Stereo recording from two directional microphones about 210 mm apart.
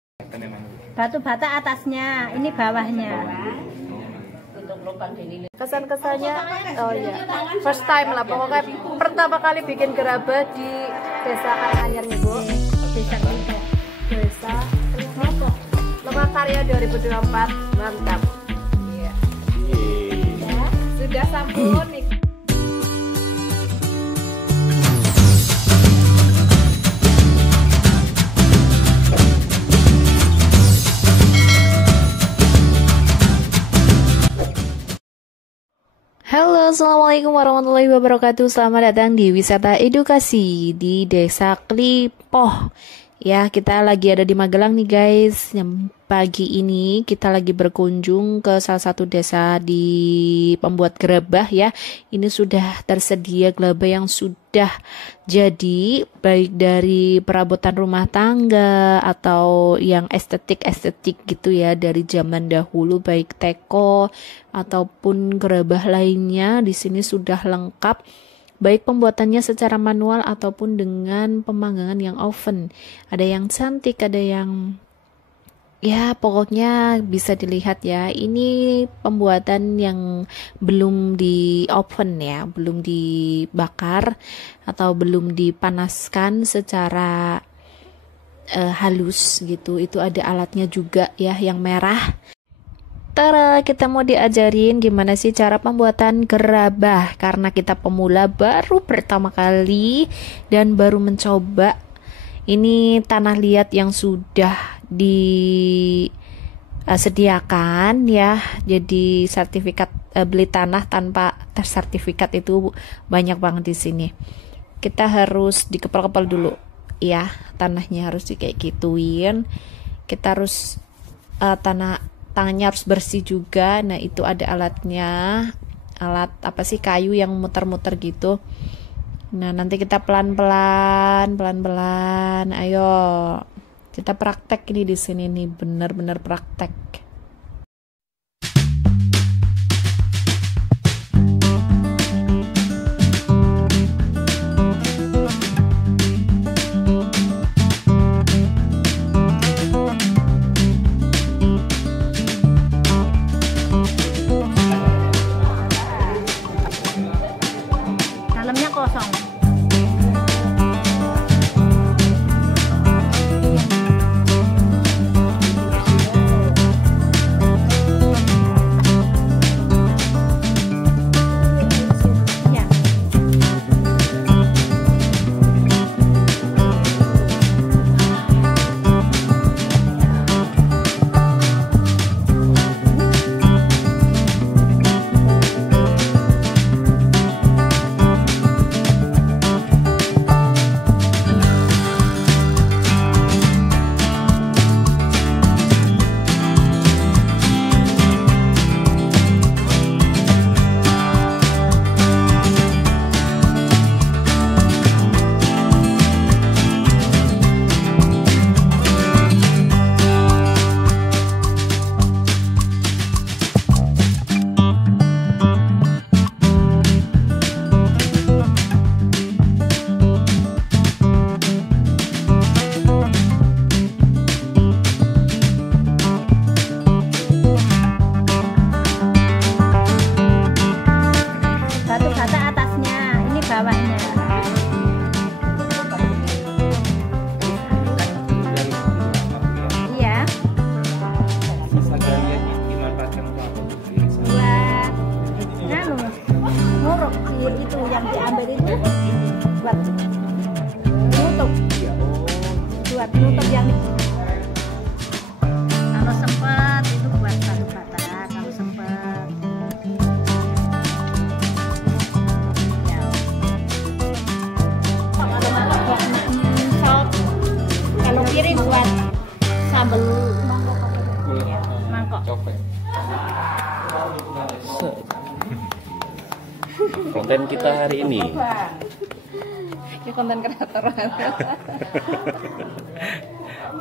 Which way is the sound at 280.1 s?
40° right (ahead or behind).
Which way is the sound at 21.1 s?
Centre (ahead or behind).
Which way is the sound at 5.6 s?
10° right (ahead or behind).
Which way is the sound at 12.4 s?
Centre (ahead or behind).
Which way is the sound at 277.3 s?
30° right (ahead or behind).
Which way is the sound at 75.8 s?
40° left (ahead or behind).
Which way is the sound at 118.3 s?
35° left (ahead or behind).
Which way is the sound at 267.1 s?
Centre (ahead or behind).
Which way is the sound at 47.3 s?
40° left (ahead or behind).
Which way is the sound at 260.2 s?
Centre (ahead or behind).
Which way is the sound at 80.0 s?
25° left (ahead or behind).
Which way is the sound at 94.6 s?
40° left (ahead or behind).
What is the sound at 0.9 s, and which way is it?
A woman's voice, centre (ahead or behind).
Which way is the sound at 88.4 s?
40° left (ahead or behind).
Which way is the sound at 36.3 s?
40° left (ahead or behind).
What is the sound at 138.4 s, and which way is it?
Music, centre (ahead or behind).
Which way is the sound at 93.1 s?
40° left (ahead or behind).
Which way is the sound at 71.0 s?
40° left (ahead or behind).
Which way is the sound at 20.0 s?
Centre (ahead or behind).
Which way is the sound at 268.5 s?
Centre (ahead or behind).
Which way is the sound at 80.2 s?
40° left (ahead or behind).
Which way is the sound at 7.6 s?
5° right (ahead or behind).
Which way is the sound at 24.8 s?
Centre (ahead or behind).